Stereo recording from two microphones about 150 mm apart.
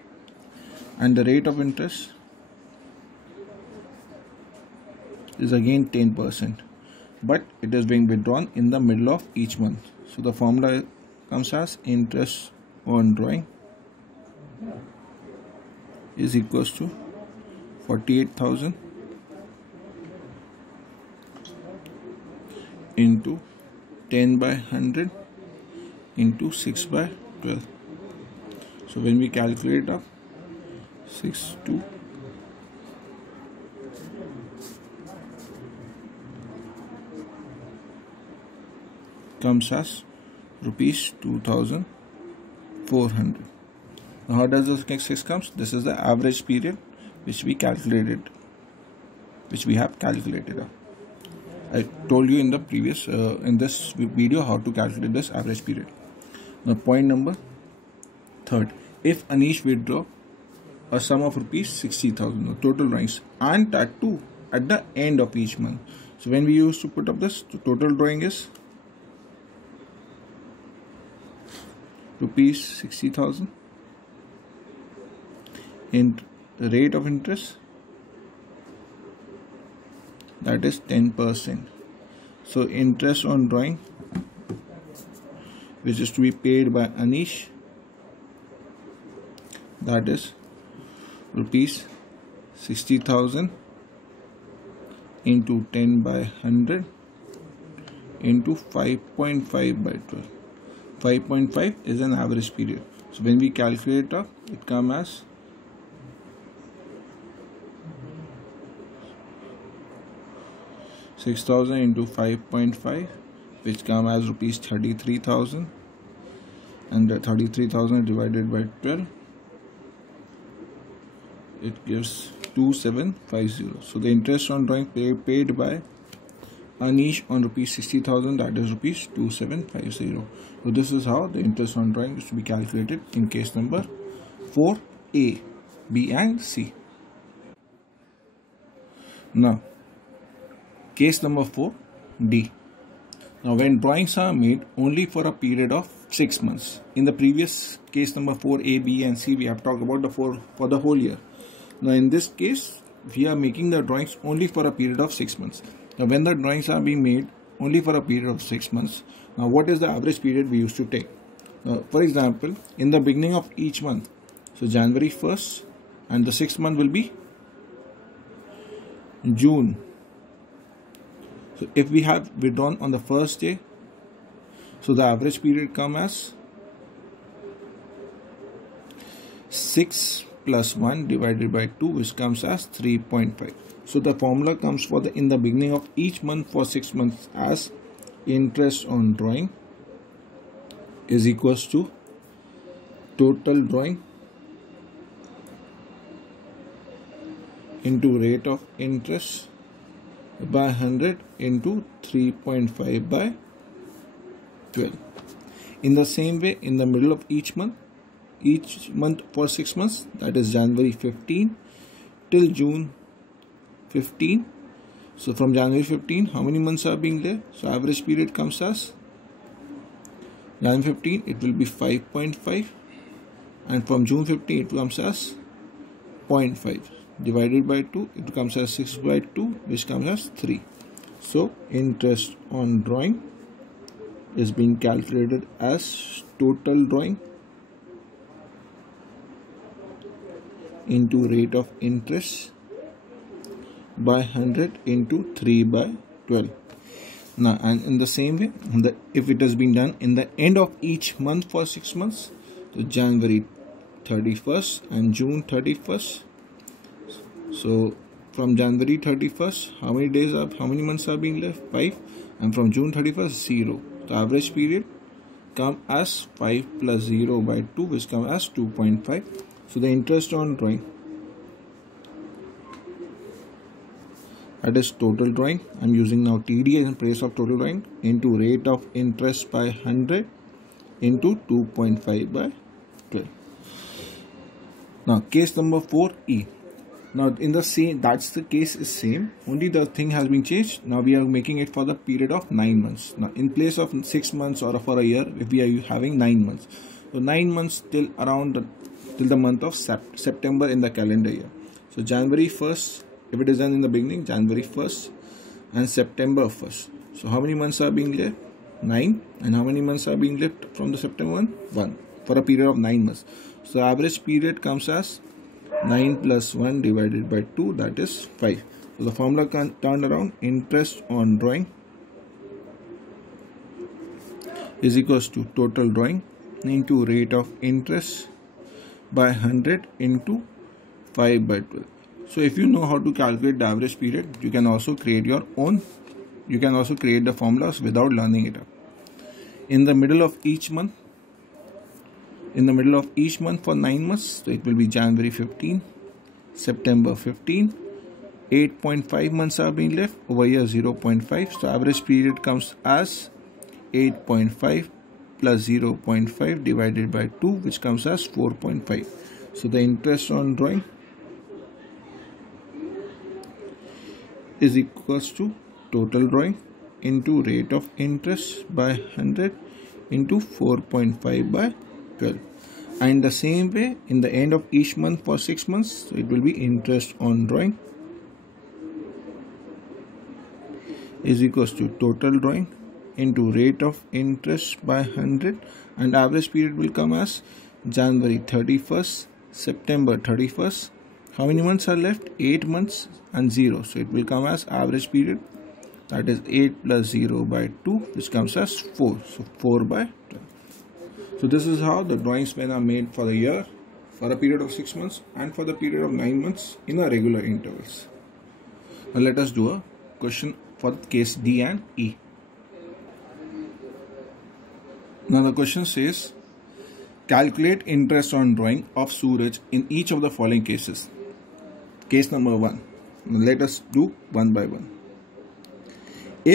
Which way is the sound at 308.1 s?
70° left (ahead or behind).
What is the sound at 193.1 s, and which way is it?
Speech, 60° left (ahead or behind).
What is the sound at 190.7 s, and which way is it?
Speech, 60° left (ahead or behind).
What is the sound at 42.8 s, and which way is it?
Speech, 65° left (ahead or behind).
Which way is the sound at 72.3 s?
60° left (ahead or behind).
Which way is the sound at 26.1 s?
55° left (ahead or behind).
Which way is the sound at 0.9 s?
75° left (ahead or behind).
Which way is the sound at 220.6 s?
60° left (ahead or behind).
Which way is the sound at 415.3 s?
60° left (ahead or behind).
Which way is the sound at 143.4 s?
55° left (ahead or behind).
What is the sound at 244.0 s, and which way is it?
Speech, 60° left (ahead or behind).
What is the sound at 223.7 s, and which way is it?
Speech, 60° left (ahead or behind).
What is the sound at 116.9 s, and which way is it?
Speech, 55° left (ahead or behind).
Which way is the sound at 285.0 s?
60° left (ahead or behind).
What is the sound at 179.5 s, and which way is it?
Speech, 65° left (ahead or behind).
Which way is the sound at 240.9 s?
55° left (ahead or behind).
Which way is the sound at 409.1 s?
65° left (ahead or behind).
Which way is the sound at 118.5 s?
50° left (ahead or behind).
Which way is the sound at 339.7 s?
70° left (ahead or behind).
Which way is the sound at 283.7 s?
55° left (ahead or behind).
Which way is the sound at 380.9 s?
70° left (ahead or behind).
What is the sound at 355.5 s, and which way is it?
Speech, 70° left (ahead or behind).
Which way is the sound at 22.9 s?
60° left (ahead or behind).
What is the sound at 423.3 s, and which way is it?
Speech, 90° left.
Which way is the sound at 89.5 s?
55° left (ahead or behind).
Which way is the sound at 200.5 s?
55° left (ahead or behind).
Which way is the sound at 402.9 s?
60° left (ahead or behind).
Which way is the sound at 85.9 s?
60° left (ahead or behind).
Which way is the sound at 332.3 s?
60° left (ahead or behind).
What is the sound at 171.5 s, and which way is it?
Speech, 60° left (ahead or behind).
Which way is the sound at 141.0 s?
60° left (ahead or behind).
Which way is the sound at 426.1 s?
85° left.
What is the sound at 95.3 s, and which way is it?
Speech, 55° left (ahead or behind).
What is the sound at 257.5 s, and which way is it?
Speech, 60° left (ahead or behind).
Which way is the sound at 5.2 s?
75° left (ahead or behind).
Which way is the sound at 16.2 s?
75° left (ahead or behind).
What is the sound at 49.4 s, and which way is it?
Speech, 55° left (ahead or behind).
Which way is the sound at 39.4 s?
55° left (ahead or behind).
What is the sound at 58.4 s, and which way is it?
Speech, 60° left (ahead or behind).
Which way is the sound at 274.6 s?
60° left (ahead or behind).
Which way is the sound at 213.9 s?
60° left (ahead or behind).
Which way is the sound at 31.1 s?
60° left (ahead or behind).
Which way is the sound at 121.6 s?
50° left (ahead or behind).